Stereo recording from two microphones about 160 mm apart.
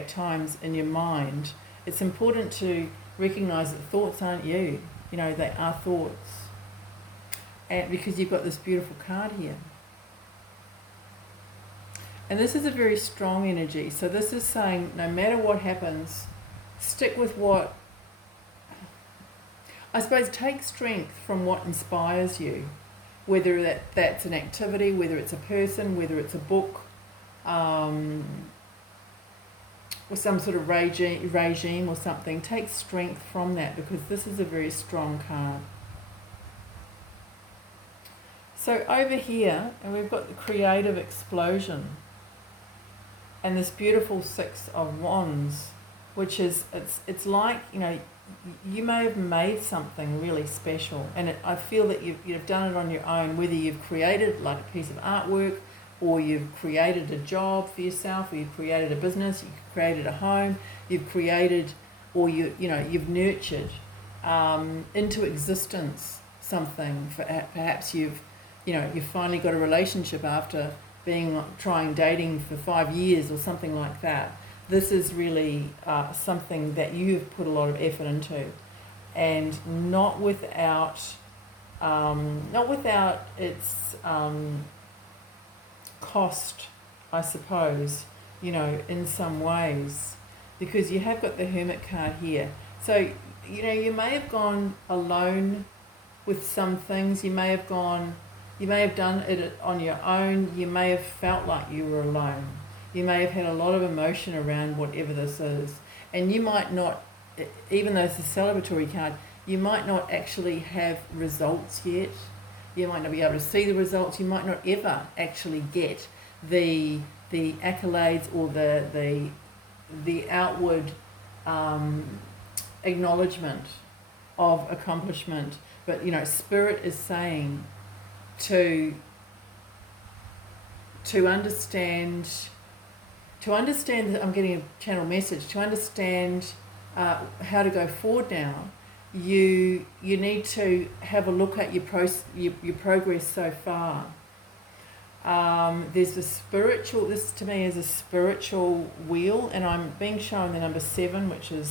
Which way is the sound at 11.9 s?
65° left (ahead or behind).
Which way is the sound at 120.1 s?
65° left (ahead or behind).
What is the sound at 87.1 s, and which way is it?
Speech, 50° left (ahead or behind).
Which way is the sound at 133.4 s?
55° left (ahead or behind).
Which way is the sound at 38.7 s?
50° left (ahead or behind).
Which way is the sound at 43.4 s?
55° left (ahead or behind).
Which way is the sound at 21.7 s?
60° left (ahead or behind).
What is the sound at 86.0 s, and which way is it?
A woman's voice, 55° left (ahead or behind).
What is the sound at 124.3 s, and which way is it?
Speech, 55° left (ahead or behind).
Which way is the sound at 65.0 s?
60° left (ahead or behind).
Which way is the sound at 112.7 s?
65° left (ahead or behind).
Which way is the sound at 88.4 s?
60° left (ahead or behind).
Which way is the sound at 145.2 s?
60° left (ahead or behind).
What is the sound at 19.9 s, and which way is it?
Speech, 65° left (ahead or behind).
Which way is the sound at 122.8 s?
65° left (ahead or behind).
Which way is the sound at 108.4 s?
60° left (ahead or behind).